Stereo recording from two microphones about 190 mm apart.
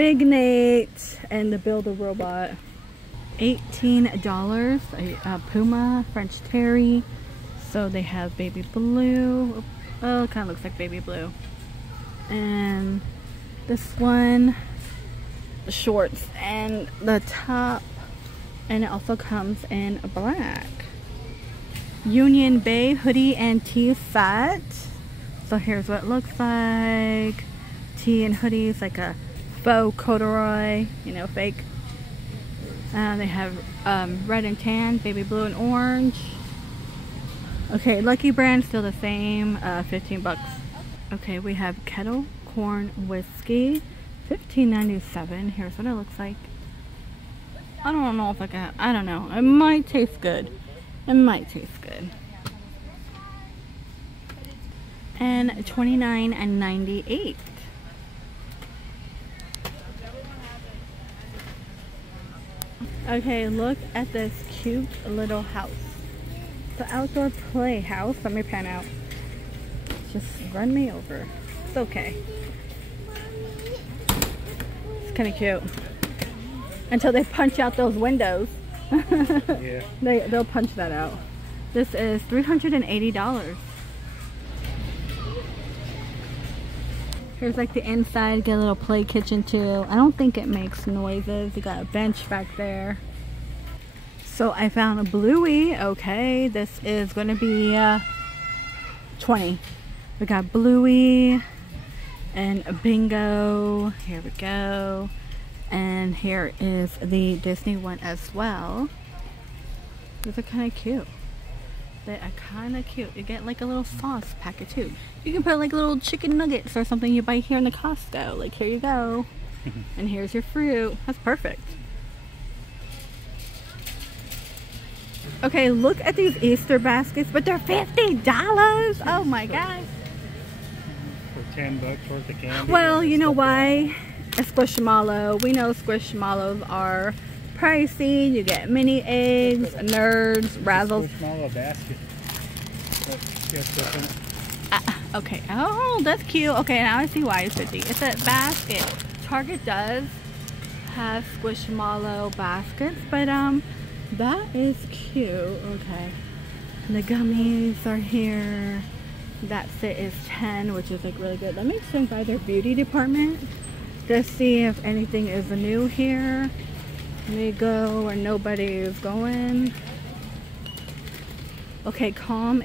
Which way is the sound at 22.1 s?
10° right (ahead or behind).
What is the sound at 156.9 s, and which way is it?
Speech, 5° right (ahead or behind).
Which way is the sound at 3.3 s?
10° right (ahead or behind).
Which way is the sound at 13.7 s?
15° right (ahead or behind).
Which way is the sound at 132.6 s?
10° right (ahead or behind).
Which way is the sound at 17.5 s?
5° left (ahead or behind).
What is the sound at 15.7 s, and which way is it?
Speech, 5° right (ahead or behind).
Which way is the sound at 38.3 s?
5° right (ahead or behind).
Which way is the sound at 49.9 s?
20° right (ahead or behind).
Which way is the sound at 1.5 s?
15° left (ahead or behind).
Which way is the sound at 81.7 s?
5° right (ahead or behind).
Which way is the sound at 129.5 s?
Centre (ahead or behind).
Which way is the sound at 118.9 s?
10° right (ahead or behind).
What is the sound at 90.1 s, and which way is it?
Speech, 5° right (ahead or behind).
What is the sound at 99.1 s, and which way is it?
Speech, 20° right (ahead or behind).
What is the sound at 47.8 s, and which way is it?
Speech, centre (ahead or behind).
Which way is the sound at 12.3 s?
20° left (ahead or behind).